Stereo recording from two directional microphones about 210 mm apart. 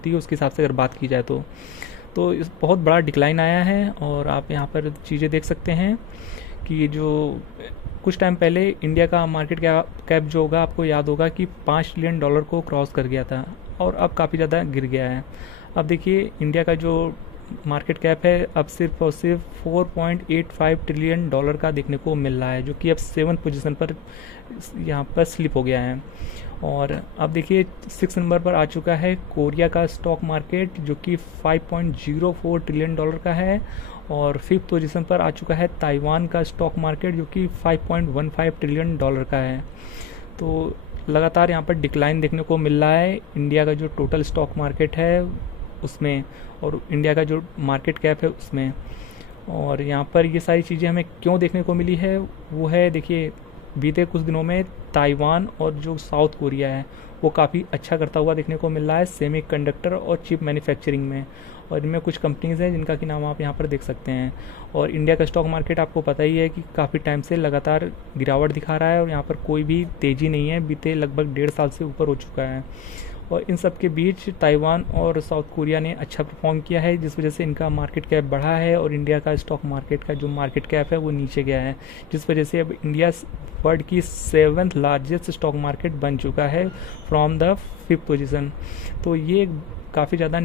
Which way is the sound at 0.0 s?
50° left (ahead or behind).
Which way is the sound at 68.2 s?
50° left (ahead or behind).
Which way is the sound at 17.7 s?
55° left (ahead or behind).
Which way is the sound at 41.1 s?
55° left (ahead or behind).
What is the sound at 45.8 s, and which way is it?
Speech, 50° left (ahead or behind).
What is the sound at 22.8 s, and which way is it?
Speech, 45° left (ahead or behind).